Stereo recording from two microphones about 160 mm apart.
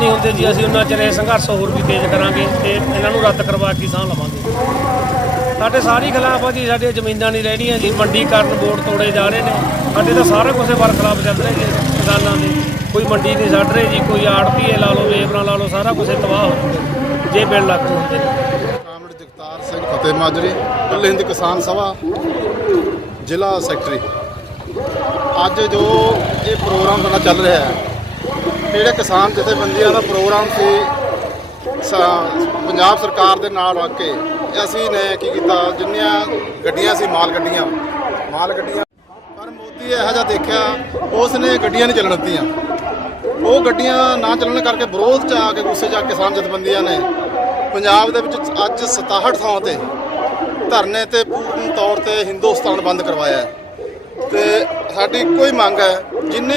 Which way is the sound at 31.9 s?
Centre (ahead or behind).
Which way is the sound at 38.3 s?
15° left (ahead or behind).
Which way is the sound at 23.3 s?
Centre (ahead or behind).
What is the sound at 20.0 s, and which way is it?
A man's voice, 5° right (ahead or behind).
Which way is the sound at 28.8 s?
5° right (ahead or behind).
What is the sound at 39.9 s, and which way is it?
A man's voice, centre (ahead or behind).